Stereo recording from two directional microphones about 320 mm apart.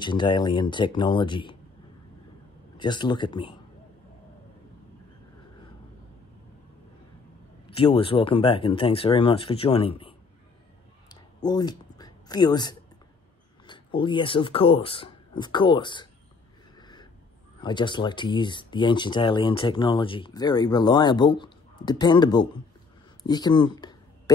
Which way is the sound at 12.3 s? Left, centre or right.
Centre.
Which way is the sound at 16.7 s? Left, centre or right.
Centre.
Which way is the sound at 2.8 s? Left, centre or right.
Centre.